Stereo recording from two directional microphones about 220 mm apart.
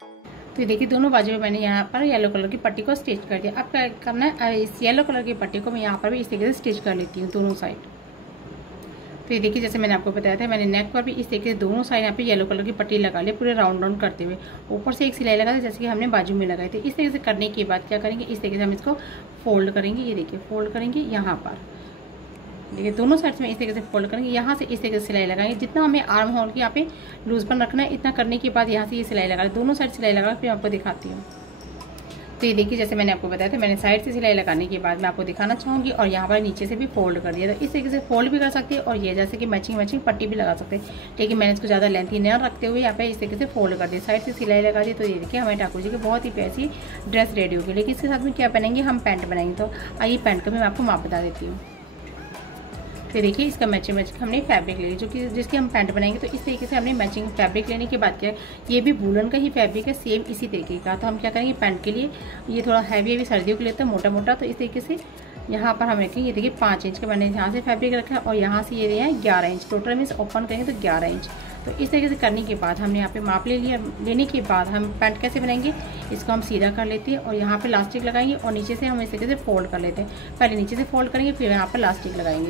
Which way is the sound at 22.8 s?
45° right (ahead or behind).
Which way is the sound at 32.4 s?
45° right (ahead or behind).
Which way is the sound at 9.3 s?
45° right (ahead or behind).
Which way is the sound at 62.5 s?
45° right (ahead or behind).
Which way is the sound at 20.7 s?
45° right (ahead or behind).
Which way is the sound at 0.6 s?
45° right (ahead or behind).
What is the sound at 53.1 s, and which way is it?
A woman's voice, 45° right (ahead or behind).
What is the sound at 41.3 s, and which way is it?
A woman's voice, 45° right (ahead or behind).